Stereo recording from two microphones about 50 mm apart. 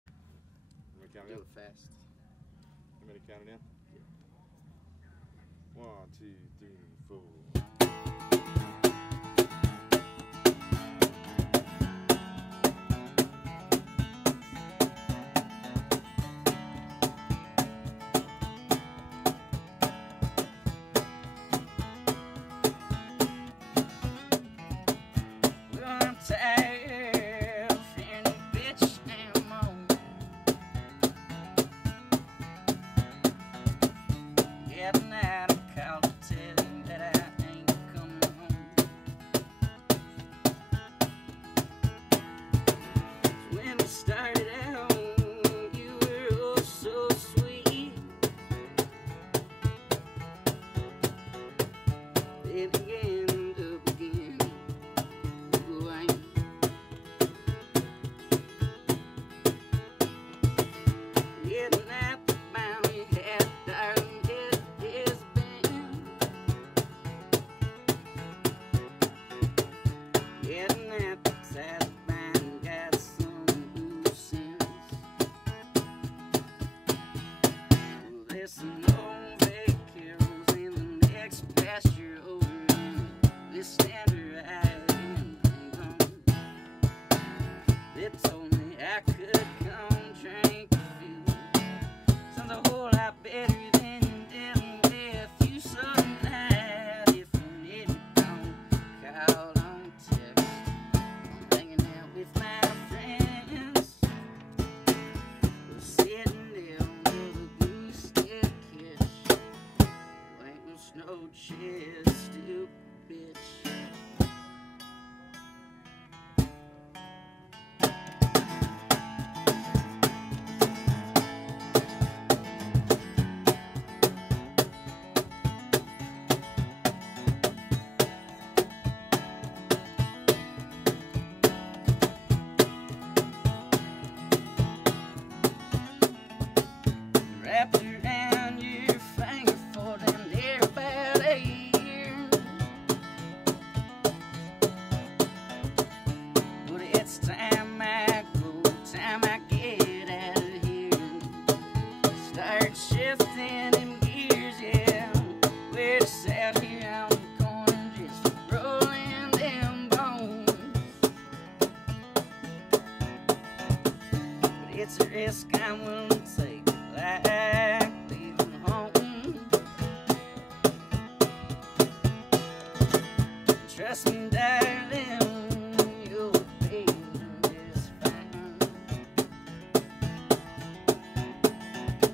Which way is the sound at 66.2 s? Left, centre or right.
Centre.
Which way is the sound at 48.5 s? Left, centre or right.
Centre.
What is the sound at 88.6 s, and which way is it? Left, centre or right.
Music, centre.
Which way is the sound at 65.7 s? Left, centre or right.
Centre.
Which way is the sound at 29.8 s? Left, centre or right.
Right.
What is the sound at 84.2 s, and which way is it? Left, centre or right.
Music, centre.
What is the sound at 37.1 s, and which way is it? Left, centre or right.
Music, right.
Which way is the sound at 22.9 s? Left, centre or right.
Right.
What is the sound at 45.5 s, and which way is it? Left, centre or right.
Music, centre.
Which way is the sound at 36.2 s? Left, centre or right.
Centre.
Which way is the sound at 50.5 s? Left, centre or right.
Centre.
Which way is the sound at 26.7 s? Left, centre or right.
Centre.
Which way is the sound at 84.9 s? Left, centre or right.
Centre.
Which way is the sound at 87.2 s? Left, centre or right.
Centre.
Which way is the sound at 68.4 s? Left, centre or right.
Centre.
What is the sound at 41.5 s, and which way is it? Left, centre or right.
Music, centre.